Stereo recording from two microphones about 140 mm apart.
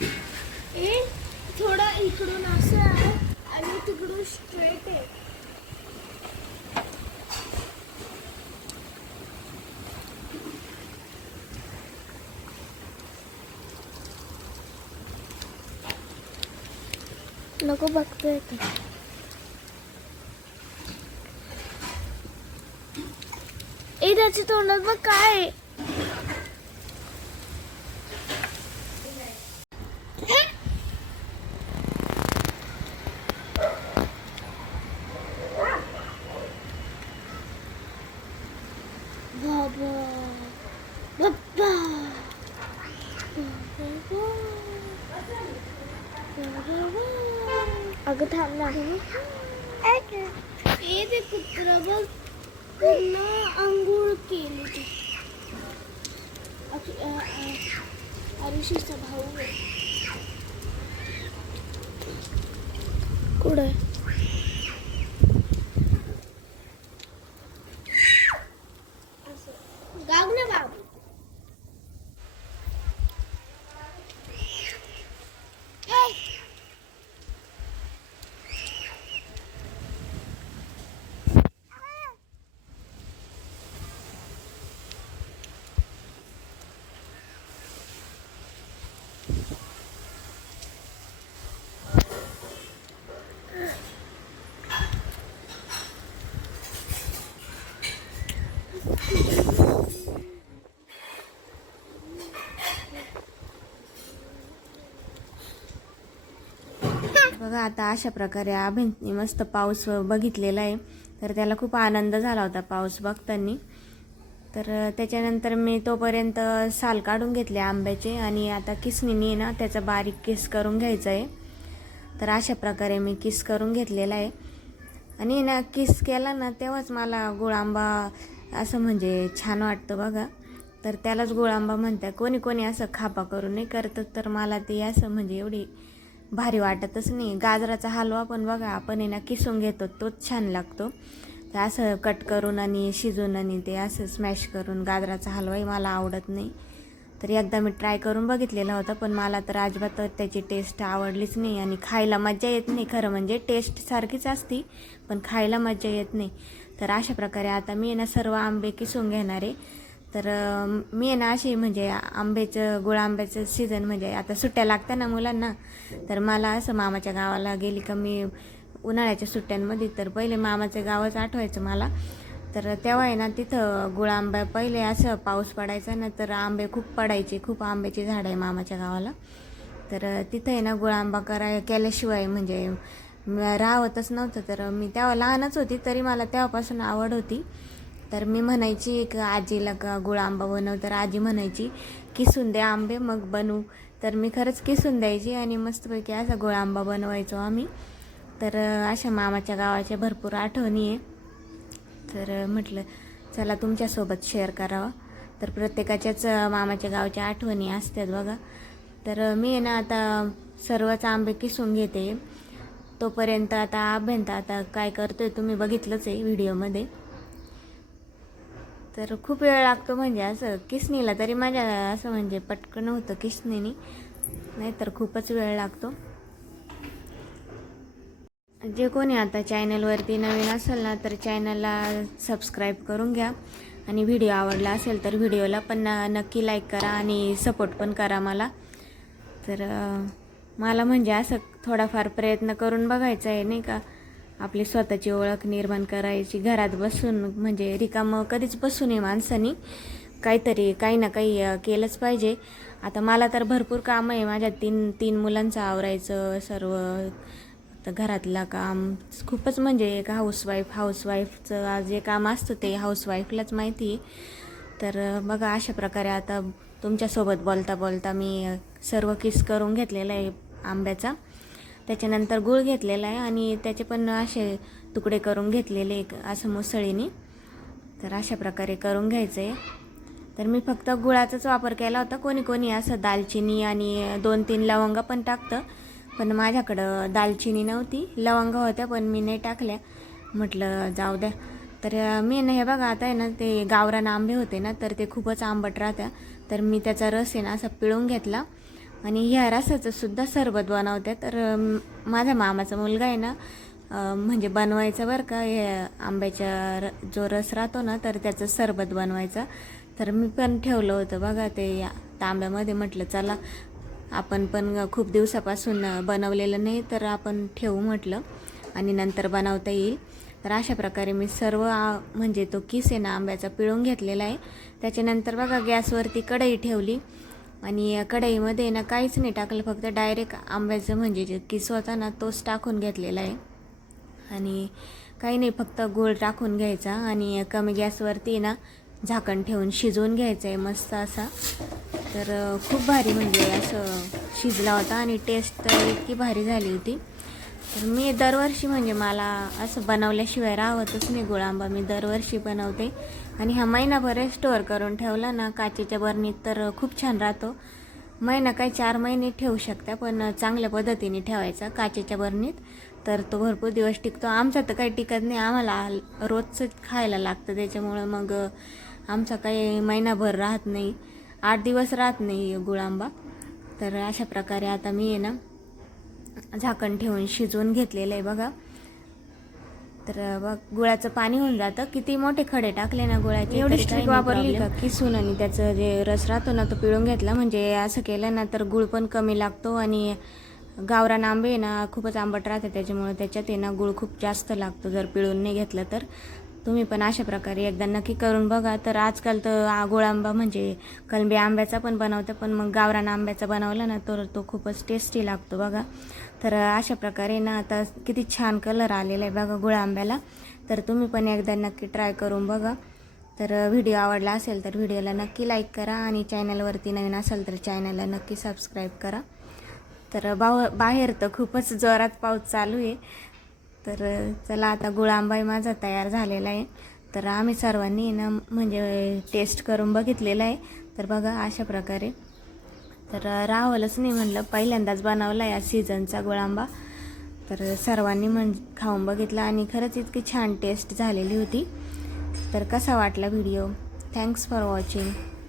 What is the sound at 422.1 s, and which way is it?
A woman's voice, 15° left (ahead or behind).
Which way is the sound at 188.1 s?
20° left (ahead or behind).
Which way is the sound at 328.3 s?
5° left (ahead or behind).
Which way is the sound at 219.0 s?
15° left (ahead or behind).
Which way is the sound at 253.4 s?
5° left (ahead or behind).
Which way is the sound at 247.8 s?
15° left (ahead or behind).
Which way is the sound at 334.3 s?
Centre (ahead or behind).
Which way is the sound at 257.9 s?
5° left (ahead or behind).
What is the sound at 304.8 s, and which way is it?
A woman's voice, 10° left (ahead or behind).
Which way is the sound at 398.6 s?
5° left (ahead or behind).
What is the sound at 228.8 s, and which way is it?
A woman's voice, 10° left (ahead or behind).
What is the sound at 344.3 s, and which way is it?
A woman's voice, 10° left (ahead or behind).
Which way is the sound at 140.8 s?
10° left (ahead or behind).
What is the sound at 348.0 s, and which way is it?
A woman's voice, 5° left (ahead or behind).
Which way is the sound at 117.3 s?
15° left (ahead or behind).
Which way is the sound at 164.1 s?
15° left (ahead or behind).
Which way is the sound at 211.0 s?
10° left (ahead or behind).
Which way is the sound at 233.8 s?
5° left (ahead or behind).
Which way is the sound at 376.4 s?
10° left (ahead or behind).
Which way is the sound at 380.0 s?
15° left (ahead or behind).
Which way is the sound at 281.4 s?
10° left (ahead or behind).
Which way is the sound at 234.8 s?
5° left (ahead or behind).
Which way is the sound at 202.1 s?
15° left (ahead or behind).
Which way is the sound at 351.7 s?
10° left (ahead or behind).